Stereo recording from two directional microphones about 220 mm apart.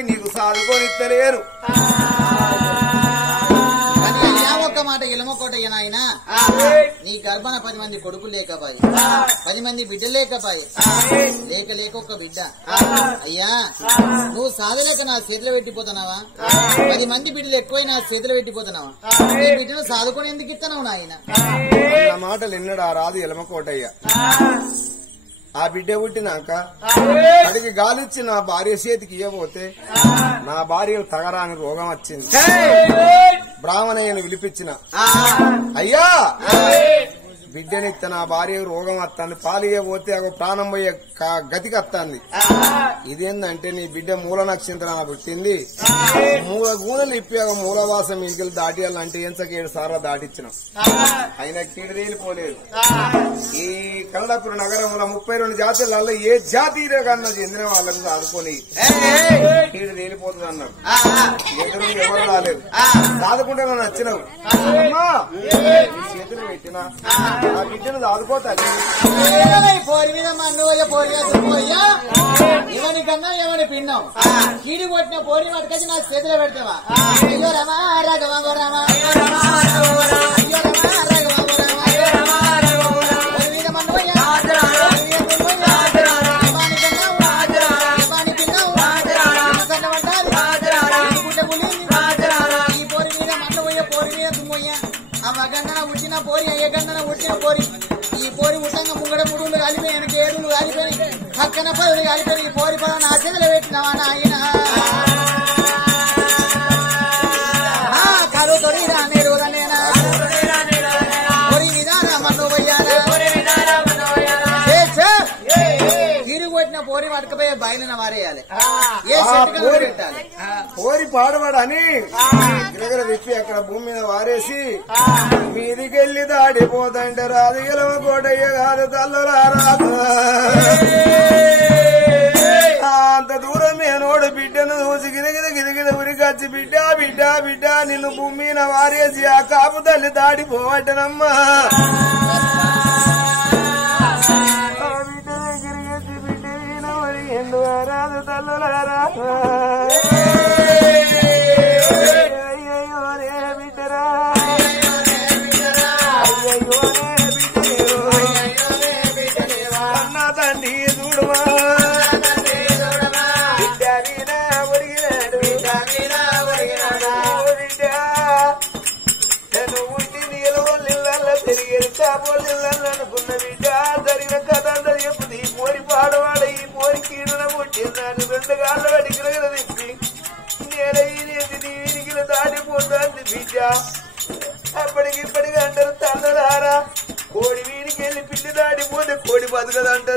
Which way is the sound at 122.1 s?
Centre (ahead or behind).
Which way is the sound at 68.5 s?
15° right (ahead or behind).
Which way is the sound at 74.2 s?
Centre (ahead or behind).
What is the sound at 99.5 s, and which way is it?
Music, 15° right (ahead or behind).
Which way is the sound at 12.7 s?
Centre (ahead or behind).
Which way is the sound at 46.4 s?
20° left (ahead or behind).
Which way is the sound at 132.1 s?
Centre (ahead or behind).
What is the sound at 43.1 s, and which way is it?
Speech, 20° left (ahead or behind).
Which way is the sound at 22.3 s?
10° left (ahead or behind).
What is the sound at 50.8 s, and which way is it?
Speech, centre (ahead or behind).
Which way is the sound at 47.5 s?
15° left (ahead or behind).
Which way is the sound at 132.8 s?
15° left (ahead or behind).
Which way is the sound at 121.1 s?
15° left (ahead or behind).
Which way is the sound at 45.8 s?
Centre (ahead or behind).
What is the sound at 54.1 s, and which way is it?
A man's voice, 10° left (ahead or behind).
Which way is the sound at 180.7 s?
Centre (ahead or behind).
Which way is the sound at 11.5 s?
20° right (ahead or behind).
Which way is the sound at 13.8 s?
10° right (ahead or behind).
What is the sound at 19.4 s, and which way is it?
Speech, 20° right (ahead or behind).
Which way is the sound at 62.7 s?
Centre (ahead or behind).